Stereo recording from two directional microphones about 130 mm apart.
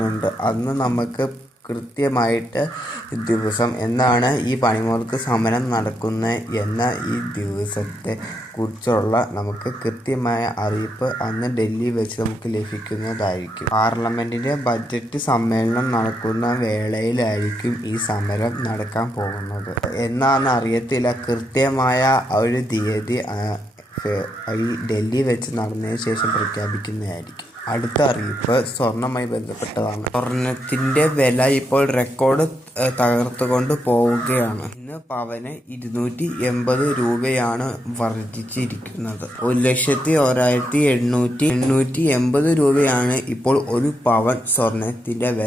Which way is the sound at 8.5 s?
25° left (ahead or behind).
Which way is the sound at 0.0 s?
35° left (ahead or behind).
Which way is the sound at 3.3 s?
25° left (ahead or behind).